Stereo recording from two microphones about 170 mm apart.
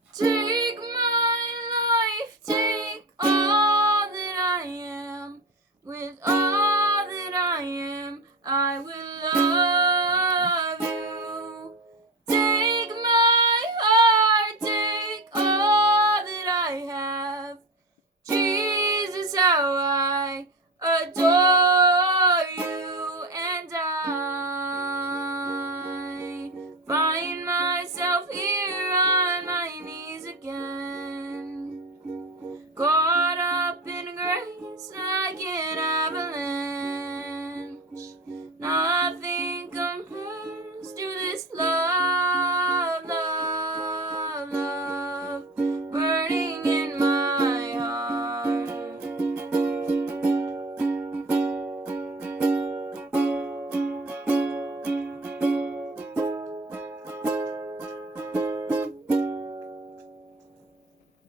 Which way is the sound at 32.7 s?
20° right (ahead or behind).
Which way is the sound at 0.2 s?
25° right (ahead or behind).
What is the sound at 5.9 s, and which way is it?
Music, 15° right (ahead or behind).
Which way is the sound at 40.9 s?
20° right (ahead or behind).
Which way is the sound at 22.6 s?
15° right (ahead or behind).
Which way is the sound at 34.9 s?
20° right (ahead or behind).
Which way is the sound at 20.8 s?
20° right (ahead or behind).